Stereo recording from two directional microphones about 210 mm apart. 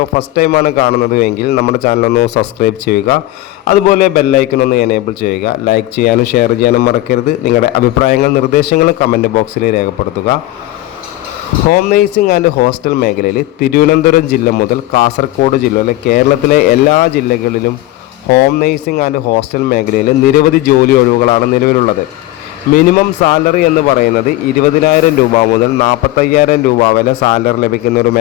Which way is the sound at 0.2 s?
50° left (ahead or behind).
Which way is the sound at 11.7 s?
50° left (ahead or behind).